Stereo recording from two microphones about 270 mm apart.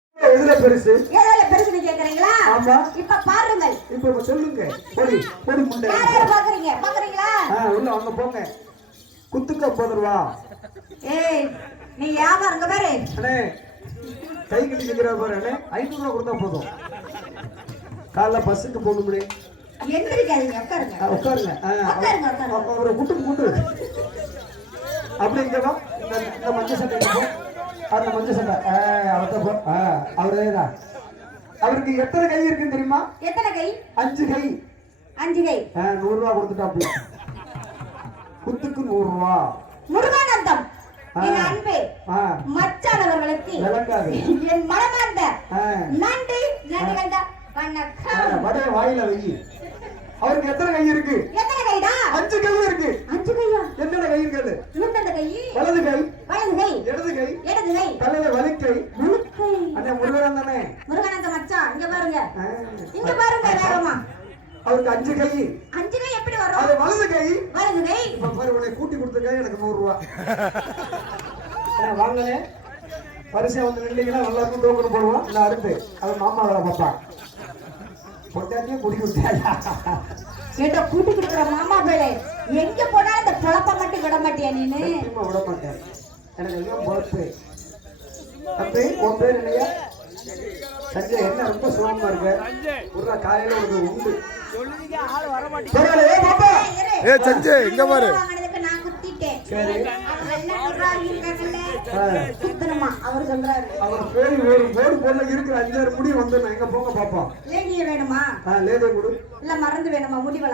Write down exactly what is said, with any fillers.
எதுல பெருசு எதுல பெருசுன்னு கேக்குறீங்களா? ஆமா. இப்ப பாருங்கள். இப்ப சொல்லுங்க. போடி போடி முண்டை. யாரை பாக்குறீங்க? பாக்குறீங்களா? ஆ உள்ள வாங்க போங்க. குத்துக்க போதுவா. ஏய் நீ வியாபாரங்க பாரு. அண்ணே கை கட்டி நிக்கிற பாரு அண்ணே. ஐநூறு ரூபாய் கொடுத்தா போதும். காலைல பஸ்ஸுக்கு போக முடியும். எந்திரிக்காதீங்க உட்காருங்க. உட்காருங்க. உட்காருங்க உட்காருங்க. ஒரு குட்டு குட்டு. அப்படி இங்கவா. இந்த மஞ்சள் சட்டை போ. அந்த மஞ்சள் சட்டை. அவர்ட்ட போ. அவரேதான். அவருக்கு எத்தனை கை இருக்குன்னு தெரியுமா? எத்தனை கை? அஞ்சு கை. அஞ்சு கை. நூறு ரூபாய் கொடுத்துட்டா அப்படி. குத்துக்கு நூறு ரூபாய். முருகானந்தம் என் அன்பே மச்சானவர்களுக்கு என் மனமார்ந்த நன்றி நன்றிகள் தான். வணக்கம். வடைய வாயில வை. அவருக்கு எத்தனை கை இருக்கு? எத்தனை கைடா? அஞ்சு கை இருக்கு. அஞ்சு கையா? என்னென்ன கை இருக்குது? என்னென்ன கை? வலது கை. வலது கை. இடது கை. இடது கை. தலையில வலிக்கை. வலிக்கை. அண்ணே முருகானந்தனே. முருகானந்த மச்சான் இங்க பாருங்க. இங்க பாருங்க வேகமா. அவருக்கு அஞ்சு கை. அஞ்சு கை எப்படி வரும்? அது வலது கை. வலது கை. இப்ப பாரு உன்னை கூட்டி கொடுத்துக்க எனக்கு நூறு ரூபாய். அண்ணே வாங்கலே. பரிசை வந்து நின்றீங்கன்னா எல்லாருக்கும் டோக்கன் போடுவோம். இல்ல அடுத்து அது மாமா வேலை பாப்பா. பொட்டாட்டியே குடி குடிச்சாடா. கேட்டா கூட்டி கொடுக்குற மாமா பேளே எங்க போனா இந்த பழப்ப மட்டும் விட மாட்டியா நீனு? சும்மா விட மாட்டேன். எனக்கு எல்லாம் பொறுப்பு. அப்பே உன் பேர் இல்லையா? சஞ்சய் என்ன ரொம்ப சுகமா இருக்கு. ஒரு காலையில ஒரு உண்டு. சொல்லுங்க ஆள் வர மாட்டீங்க. ஏய் பாப்பா. ஏய் சஞ்சய் இங்க பாரு. நான் குத்திட்டேன். சரி. அவெல்லாம் சொல்றாங்கல்ல. குத்துறமா அவர் சொல்றாரு. அவர் பேர் ஒரு போர்டு போல இருக்கு. அஞ்சாறு முடி வந்து எங்க போங்க பாப்பா. லேடியே வேணுமா? ஆ லேடியே முடி. இல்ல மறந்து வேணுமா முடி?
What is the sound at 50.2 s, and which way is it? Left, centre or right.
Speech, right.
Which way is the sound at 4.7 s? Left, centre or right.
Centre.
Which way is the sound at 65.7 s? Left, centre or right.
Right.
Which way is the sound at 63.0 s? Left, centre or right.
Right.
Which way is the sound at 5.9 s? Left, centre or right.
Right.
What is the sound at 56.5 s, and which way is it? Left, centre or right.
Speech, right.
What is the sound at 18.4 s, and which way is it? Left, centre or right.
A man's voice, centre.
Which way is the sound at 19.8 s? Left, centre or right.
Centre.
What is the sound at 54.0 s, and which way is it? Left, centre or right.
A man's voice, right.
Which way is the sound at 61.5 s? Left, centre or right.
Right.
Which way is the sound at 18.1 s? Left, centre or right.
Centre.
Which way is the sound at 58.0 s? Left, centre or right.
Right.